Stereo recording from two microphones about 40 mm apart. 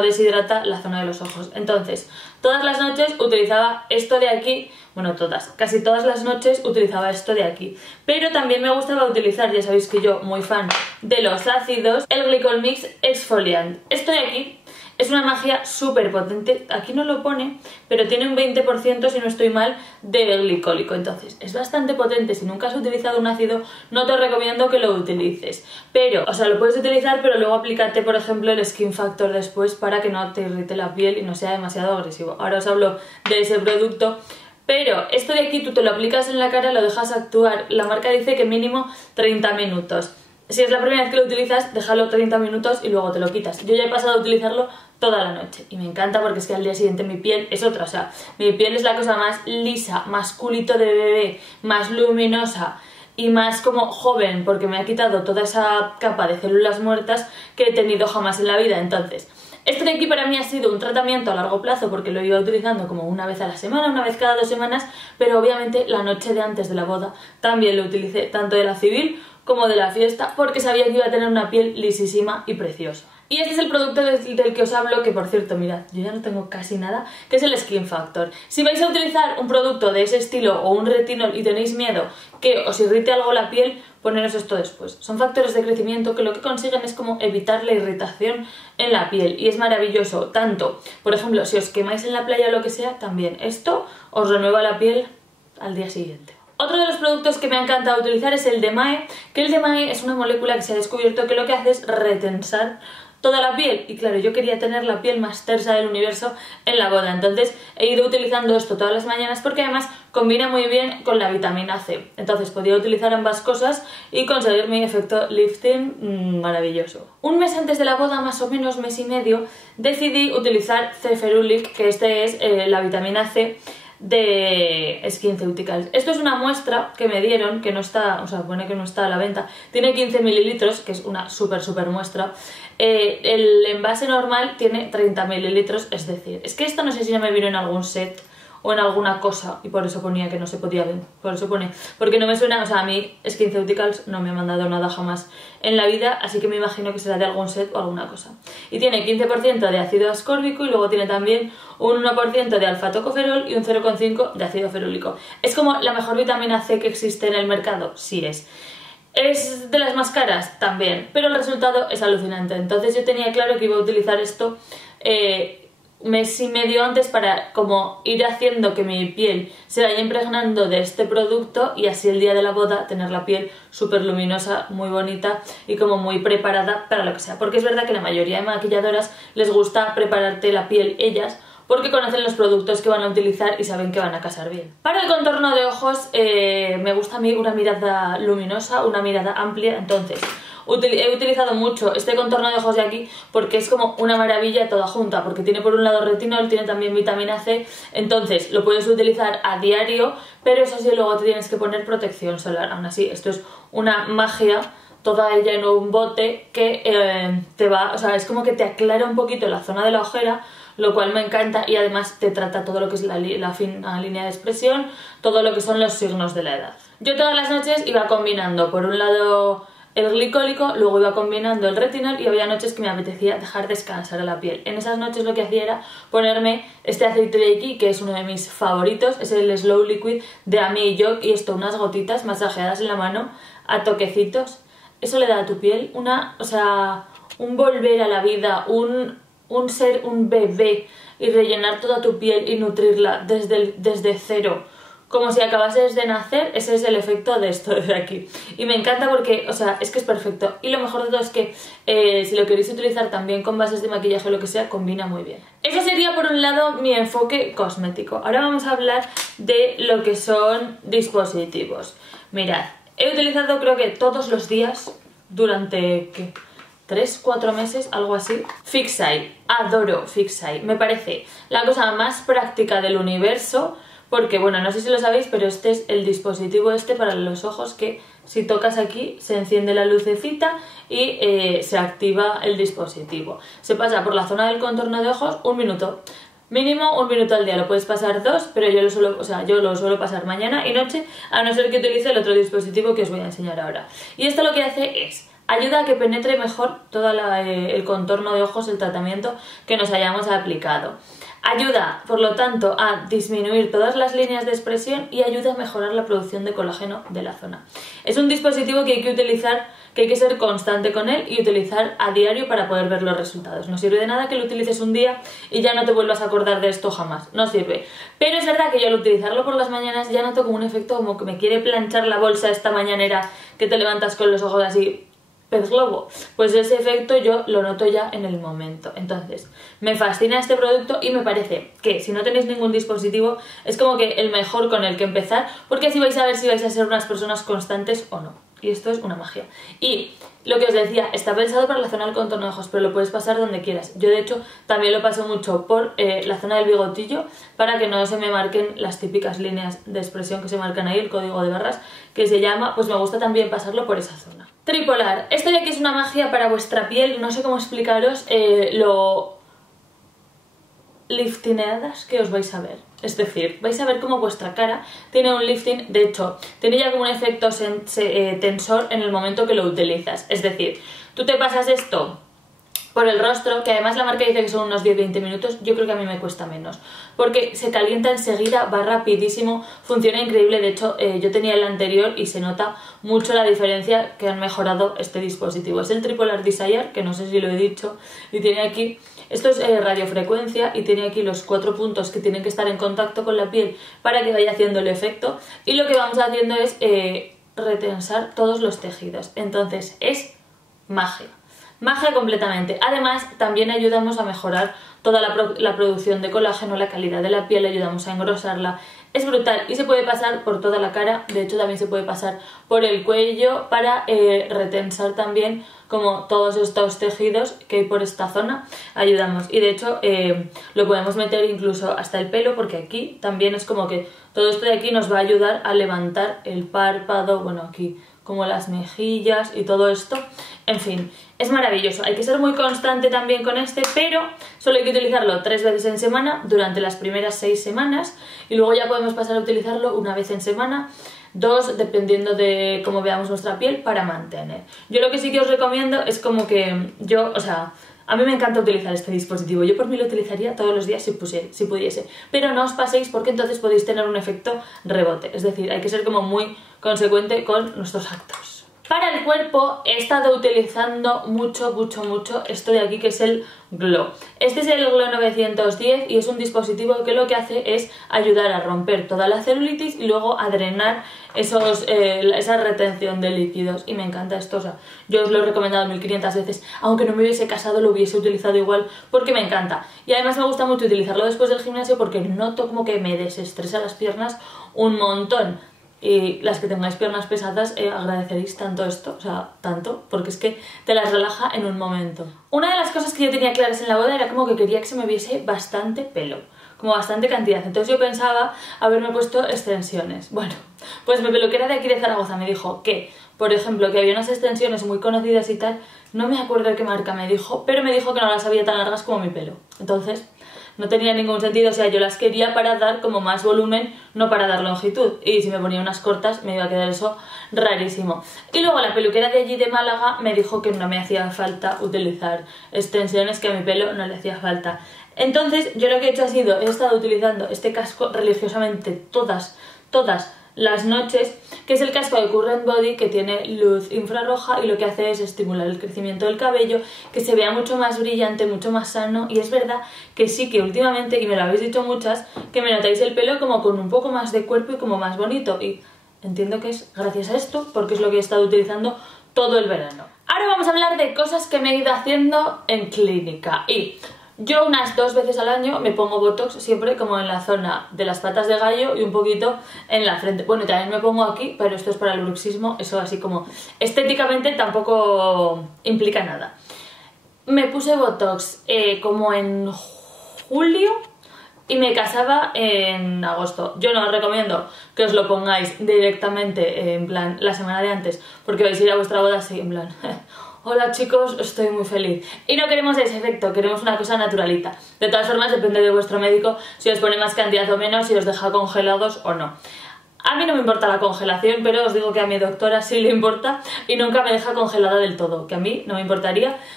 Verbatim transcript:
deshidrata la zona de los ojos. Entonces, todas las noches utilizaba esto de aquí, bueno, todas, casi todas las noches utilizaba esto de aquí. Pero también me gustaba utilizar, ya sabéis que yo, muy fan de los ácidos, el Glycol Mix Exfoliant. Esto de aquí es una magia súper potente, aquí no lo pone, pero tiene un veinte por ciento, si no estoy mal, de glicólico. Entonces, es bastante potente. Si nunca has utilizado un ácido, no te recomiendo que lo utilices. Pero, o sea, lo puedes utilizar, pero luego aplícate, por ejemplo, el Skin Factor después para que no te irrite la piel y no sea demasiado agresivo. Ahora os hablo de ese producto. Pero esto de aquí tú te lo aplicas en la cara, lo dejas actuar. La marca dice que mínimo treinta minutos. Si es la primera vez que lo utilizas, déjalo treinta minutos y luego te lo quitas. Yo ya he pasado a utilizarlo toda la noche y me encanta porque es que al día siguiente mi piel es otra. O sea, mi piel es la cosa más lisa, más culito de bebé, más luminosa y más como joven, porque me ha quitado toda esa capa de células muertas que he tenido jamás en la vida. Entonces, este de aquí para mí ha sido un tratamiento a largo plazo porque lo iba utilizando como una vez a la semana, una vez cada dos semanas, pero obviamente la noche de antes de la boda también lo utilicé, tanto de la civil como de la fiesta, porque sabía que iba a tener una piel lisísima y preciosa. Y este es el producto del, del que os hablo, que por cierto, mirad, yo ya no tengo casi nada, que es el Skin Factor. Si vais a utilizar un producto de ese estilo o un retinol y tenéis miedo que os irrite algo la piel, poneros esto después. Son factores de crecimiento que lo que consiguen es como evitar la irritación en la piel y es maravilloso, tanto, por ejemplo, si os quemáis en la playa o lo que sea, también esto os renueva la piel al día siguiente. Otro de los productos que me ha encantado utilizar es el Demae, que el Demae es una molécula que se ha descubierto que lo que hace es retensar toda la piel, y claro, yo quería tener la piel más tersa del universo en la boda, entonces he ido utilizando esto todas las mañanas porque además combina muy bien con la vitamina C, entonces podía utilizar ambas cosas y conseguir mi efecto lifting mmm, maravilloso. Un mes antes de la boda, más o menos mes y medio, decidí utilizar Ceferulic, que este es eh, la vitamina C de SkinCeuticals. Esto es una muestra que me dieron, que no está, o sea, pone que no está a la venta, tiene quince mililitros, que es una súper súper muestra. Eh, el envase normal tiene treinta mililitros, es decir, es que esto no sé si ya me vino en algún set o en alguna cosa y por eso ponía que no se podía ver, por eso pone, porque no me suena, o sea, a mí SkinCeuticals no me ha mandado nada jamás en la vida, así que me imagino que será de algún set o alguna cosa. Y tiene quince por ciento de ácido ascórbico y luego tiene también un uno por ciento de alfa-tocoferol y un cero coma cinco por ciento de ácido ferúlico. ¿Es como la mejor vitamina C que existe en el mercado? Sí es. Es de las más caras también, pero el resultado es alucinante. Entonces yo tenía claro que iba a utilizar esto eh, mes y medio antes para como ir haciendo que mi piel se vaya impregnando de este producto y así el día de la boda tener la piel súper luminosa, muy bonita y como muy preparada para lo que sea. Porque es verdad que la mayoría de maquilladoras les gusta prepararte la piel ellas, porque conocen los productos que van a utilizar y saben que van a casar bien. Para el contorno de ojos eh, me gusta a mí una mirada luminosa, una mirada amplia, entonces util he utilizado mucho este contorno de ojos de aquí porque es como una maravilla toda junta, porque tiene por un lado retinol, tiene también vitamina C, entonces lo puedes utilizar a diario, pero eso sí, luego te tienes que poner protección solar. Aún así, esto es una magia, toda ella en un bote que eh, te va, o sea, es como que te aclara un poquito la zona de la ojera, lo cual me encanta, y además te trata todo lo que es la, la fina línea de expresión, todo lo que son los signos de la edad. Yo todas las noches iba combinando por un lado el glicólico, luego iba combinando el retinol y había noches que me apetecía dejar descansar a la piel. En esas noches lo que hacía era ponerme este aceite de aquí, que es uno de mis favoritos, es el Slow Liquid de Ami y Jog, y esto, unas gotitas masajeadas en la mano a toquecitos. Eso le da a tu piel una, o sea, un volver a la vida, un... un ser un bebé y rellenar toda tu piel y nutrirla desde, el, desde cero, como si acabases de nacer. Ese es el efecto de esto de aquí y me encanta porque, o sea, es que es perfecto, y lo mejor de todo es que eh, si lo queréis utilizar también con bases de maquillaje o lo que sea, combina muy bien. Ese sería por un lado mi enfoque cosmético. Ahora vamos a hablar de lo que son dispositivos. Mirad, he utilizado creo que todos los días durante... ¿qué? tres, cuatro meses, algo así. Fixeye, adoro Fixeye, me parece la cosa más práctica del universo, porque bueno, no sé si lo sabéis, pero este es el dispositivo este para los ojos que si tocas aquí se enciende la lucecita y eh, se activa el dispositivo. Se pasa por la zona del contorno de ojos un minuto. Mínimo un minuto al día, lo puedes pasar dos, pero yo lo suelo, o sea, yo lo suelo pasar mañana y noche, a no ser que utilice el otro dispositivo que os voy a enseñar ahora. Y esto lo que hace es ayuda a que penetre mejor todo la, eh, el contorno de ojos, el tratamiento que nos hayamos aplicado. Ayuda, por lo tanto, a disminuir todas las líneas de expresión y ayuda a mejorar la producción de colágeno de la zona. Es un dispositivo que hay que utilizar, que hay que ser constante con él y utilizar a diario para poder ver los resultados. No sirve de nada que lo utilices un día y ya no te vuelvas a acordar de esto jamás, no sirve. Pero es verdad que yo al utilizarlo por las mañanas ya noto como un efecto como que me quiere planchar la bolsa esta mañanera que te levantas con los ojos así, pez globo. Pues ese efecto yo lo noto ya en el momento. Entonces, me fascina este producto y me parece que si no tenéis ningún dispositivo es como que el mejor con el que empezar, porque así vais a ver si vais a ser unas personas constantes o no. Y esto es una magia. Y lo que os decía, está pensado para la zona del contorno de ojos, pero lo puedes pasar donde quieras. Yo de hecho también lo paso mucho por eh, la zona del bigotillo para que no se me marquen las típicas líneas de expresión que se marcan ahí, el código de barras que se llama, pues me gusta también pasarlo por esa zona. Tripolar. Esto ya que es una magia para vuestra piel, no sé cómo explicaros eh, lo liftineadas que os vais a ver. Es decir, vais a ver cómo vuestra cara tiene un lifting, de hecho, tiene ya como un efecto eh, tensor en el momento que lo utilizas. Es decir, tú te pasas esto por el rostro, que además la marca dice que son unos diez a veinte minutos, yo creo que a mí me cuesta menos, porque se calienta enseguida, va rapidísimo, funciona increíble. De hecho eh, yo tenía el anterior y se nota mucho la diferencia que han mejorado este dispositivo. Es el Tripolar Desire, que no sé si lo he dicho, y tiene aquí, esto es eh, radiofrecuencia y tiene aquí los cuatro puntos que tienen que estar en contacto con la piel para que vaya haciendo el efecto, y lo que vamos haciendo es eh, retensar todos los tejidos. Entonces es magia. Magia completamente. Además, también ayudamos a mejorar toda la, pro la producción de colágeno, la calidad de la piel, ayudamos a engrosarla. Es brutal y se puede pasar por toda la cara, de hecho también se puede pasar por el cuello para eh, retensar también como todos estos tejidos que hay por esta zona, ayudamos. Y de hecho eh, lo podemos meter incluso hasta el pelo, porque aquí también es como que todo esto de aquí nos va a ayudar a levantar el párpado, bueno aquí como las mejillas y todo esto. En fin, es maravilloso. Hay que ser muy constante también con este, pero solo hay que utilizarlo tres veces en semana durante las primeras seis semanas y luego ya podemos pasar a utilizarlo una vez en semana, dos, dependiendo de cómo veamos nuestra piel, para mantener. Yo lo que sí que os recomiendo es como que yo, o sea, a mí me encanta utilizar este dispositivo, yo por mí lo utilizaría todos los días si, puse, si pudiese, pero no os paséis porque entonces podéis tener un efecto rebote, es decir, hay que ser como muy consecuente con nuestros actos. Para el cuerpo he estado utilizando mucho, mucho, mucho esto de aquí, que es el Glow. Este es el Glow novecientos diez y es un dispositivo que lo que hace es ayudar a romper toda la celulitis y luego a drenar esos, eh, esa retención de líquidos. Y me encanta esto, o sea, yo os lo he recomendado mil quinientas veces, aunque no me hubiese casado lo hubiese utilizado igual porque me encanta. Y además me gusta mucho utilizarlo después del gimnasio porque noto como que me desestresa las piernas un montón. Y las que tengáis piernas pesadas eh, agradeceréis tanto esto, o sea, tanto, porque es que te las relaja en un momento. Una de las cosas que yo tenía claras en la boda era como que quería que se me viese bastante pelo, como bastante cantidad. Entonces yo pensaba haberme puesto extensiones. Bueno, pues mi peluquera de aquí de Zaragoza me dijo que, por ejemplo, que había unas extensiones muy conocidas y tal, no me acuerdo de qué marca me dijo, pero me dijo que no las había tan largas como mi pelo. Entonces no tenía ningún sentido, o sea, yo las quería para dar como más volumen, no para dar longitud, y si me ponía unas cortas me iba a quedar eso rarísimo. Y luego la peluquera de allí de Málaga me dijo que no me hacía falta utilizar extensiones, que a mi pelo no le hacía falta. Entonces yo lo que he hecho ha sido, he estado utilizando este casco religiosamente todas, todas las noches, que es el casco de Current Body, que tiene luz infrarroja y lo que hace es estimular el crecimiento del cabello, que se vea mucho más brillante, mucho más sano. Y es verdad que sí que últimamente, y me lo habéis dicho muchas, que me notáis el pelo como con un poco más de cuerpo y como más bonito, y entiendo que es gracias a esto, porque es lo que he estado utilizando todo el verano. Ahora vamos a hablar de cosas que me he ido haciendo en clínica. Y yo unas dos veces al año me pongo botox, siempre como en la zona de las patas de gallo y un poquito en la frente. Bueno, también me pongo aquí, pero esto es para el bruxismo, eso así como estéticamente tampoco implica nada. Me puse botox eh, como en julio y me casaba en agosto. Yo no os recomiendo que os lo pongáis directamente eh, en plan la semana de antes, porque vais a ir a vuestra boda así, en plan hola chicos, estoy muy feliz. Y no queremos ese efecto, queremos una cosa naturalita. De todas formas, depende de vuestro médico si os pone más cantidad o menos, si os deja congelados o no. A mí no me importa la congelación, pero os digo que a mi doctora sí le importa y nunca me deja congelada del todo, que a mí no me importaría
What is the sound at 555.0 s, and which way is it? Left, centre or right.
Speech, centre.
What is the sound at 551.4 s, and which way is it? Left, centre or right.
Speech, centre.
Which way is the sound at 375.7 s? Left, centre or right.
Centre.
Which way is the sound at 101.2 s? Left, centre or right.
Centre.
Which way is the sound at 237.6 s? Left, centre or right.
Centre.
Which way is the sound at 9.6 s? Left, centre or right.
Centre.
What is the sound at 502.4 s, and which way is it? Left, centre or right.
Speech, centre.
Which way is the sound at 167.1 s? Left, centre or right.
Centre.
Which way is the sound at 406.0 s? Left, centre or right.
Centre.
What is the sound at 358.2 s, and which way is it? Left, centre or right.
Speech, centre.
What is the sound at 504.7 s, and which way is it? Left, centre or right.
Speech, left.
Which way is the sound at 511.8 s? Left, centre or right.
Centre.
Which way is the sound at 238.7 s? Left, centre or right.
Centre.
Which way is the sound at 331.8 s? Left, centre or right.
Left.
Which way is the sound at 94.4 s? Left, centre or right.
Centre.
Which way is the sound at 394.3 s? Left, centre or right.
Left.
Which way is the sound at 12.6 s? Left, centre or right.
Left.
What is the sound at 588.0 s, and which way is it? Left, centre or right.
Speech, centre.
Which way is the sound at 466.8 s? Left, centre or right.
Centre.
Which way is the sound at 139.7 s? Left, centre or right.
Centre.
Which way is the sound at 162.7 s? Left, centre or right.
Left.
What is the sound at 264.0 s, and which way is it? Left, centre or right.
Speech, centre.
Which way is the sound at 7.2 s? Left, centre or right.
Centre.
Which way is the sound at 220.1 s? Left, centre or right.
Centre.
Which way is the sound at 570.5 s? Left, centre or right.
Centre.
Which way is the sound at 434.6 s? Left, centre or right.
Centre.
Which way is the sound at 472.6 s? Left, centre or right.
Centre.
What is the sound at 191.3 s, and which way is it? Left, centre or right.
A woman's voice, centre.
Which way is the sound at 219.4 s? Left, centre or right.
Centre.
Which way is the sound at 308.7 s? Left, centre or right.
Centre.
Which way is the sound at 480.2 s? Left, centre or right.
Left.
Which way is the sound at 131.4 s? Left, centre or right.
Centre.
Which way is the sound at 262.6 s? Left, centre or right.
Centre.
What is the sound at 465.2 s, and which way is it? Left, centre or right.
Speech, left.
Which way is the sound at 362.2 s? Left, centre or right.
Left.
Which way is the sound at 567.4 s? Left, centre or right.
Centre.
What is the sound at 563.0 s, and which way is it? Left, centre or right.
Speech, centre.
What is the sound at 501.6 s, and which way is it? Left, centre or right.
Speech, left.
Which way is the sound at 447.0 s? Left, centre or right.
Centre.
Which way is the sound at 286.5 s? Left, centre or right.
Centre.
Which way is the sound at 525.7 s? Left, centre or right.
Centre.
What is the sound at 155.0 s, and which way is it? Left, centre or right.
Speech, centre.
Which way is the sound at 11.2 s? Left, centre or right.
Left.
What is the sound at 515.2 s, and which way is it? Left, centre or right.
Speech, left.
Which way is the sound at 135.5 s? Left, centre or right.
Centre.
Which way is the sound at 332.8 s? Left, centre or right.
Left.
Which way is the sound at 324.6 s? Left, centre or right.
Left.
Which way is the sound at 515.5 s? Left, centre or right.
Centre.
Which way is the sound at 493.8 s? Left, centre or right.
Centre.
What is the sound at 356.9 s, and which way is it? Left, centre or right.
Speech, centre.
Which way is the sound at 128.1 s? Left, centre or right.
Left.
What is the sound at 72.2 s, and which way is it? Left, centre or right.
A woman's voice, centre.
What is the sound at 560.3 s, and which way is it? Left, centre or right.
Speech, centre.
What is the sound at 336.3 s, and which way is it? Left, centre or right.
Speech, left.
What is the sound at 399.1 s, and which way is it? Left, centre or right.
A woman's voice, centre.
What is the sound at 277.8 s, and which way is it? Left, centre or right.
Speech, left.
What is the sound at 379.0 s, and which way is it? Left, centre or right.
Speech, centre.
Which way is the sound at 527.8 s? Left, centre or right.
Centre.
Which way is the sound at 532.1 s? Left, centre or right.
Centre.